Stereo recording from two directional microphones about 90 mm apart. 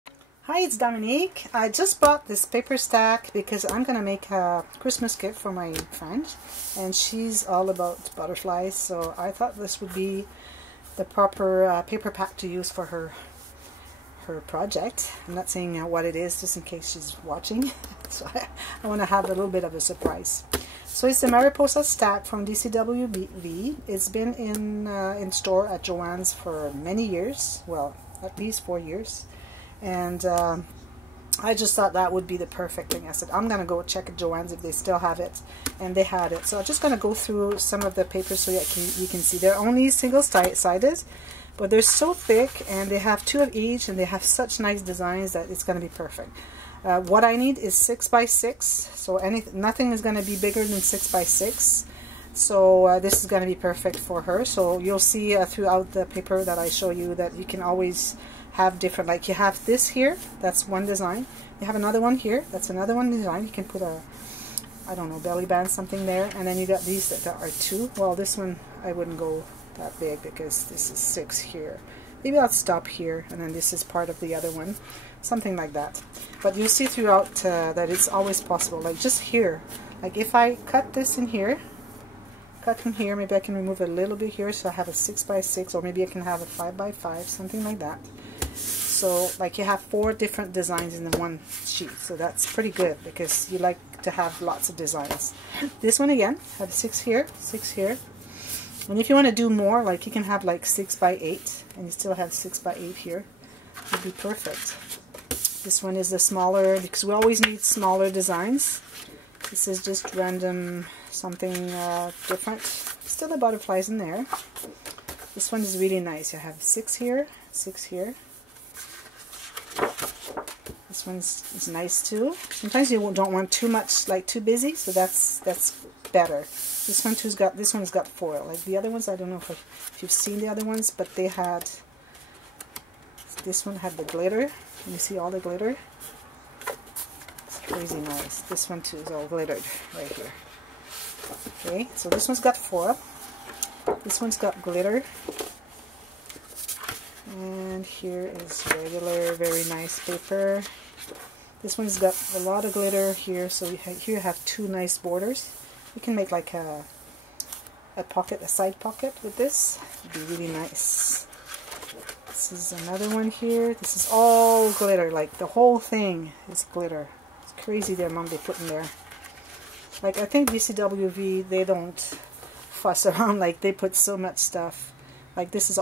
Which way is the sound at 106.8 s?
30° right (ahead or behind).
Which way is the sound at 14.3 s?
40° right (ahead or behind).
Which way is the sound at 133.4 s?
25° right (ahead or behind).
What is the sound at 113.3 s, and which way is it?
Speech, 25° right (ahead or behind).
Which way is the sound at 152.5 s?
45° right (ahead or behind).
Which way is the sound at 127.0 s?
20° right (ahead or behind).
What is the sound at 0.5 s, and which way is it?
Speech, 25° right (ahead or behind).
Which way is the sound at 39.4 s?
15° right (ahead or behind).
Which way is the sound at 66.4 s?
40° right (ahead or behind).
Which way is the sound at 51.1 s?
20° right (ahead or behind).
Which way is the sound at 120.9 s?
25° right (ahead or behind).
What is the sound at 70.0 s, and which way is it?
Speech, 25° right (ahead or behind).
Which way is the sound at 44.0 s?
25° right (ahead or behind).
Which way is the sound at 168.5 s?
15° right (ahead or behind).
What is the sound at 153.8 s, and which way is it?
Speech, 35° right (ahead or behind).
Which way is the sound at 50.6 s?
Centre (ahead or behind).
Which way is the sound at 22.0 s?
25° right (ahead or behind).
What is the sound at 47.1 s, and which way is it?
Speech, 30° right (ahead or behind).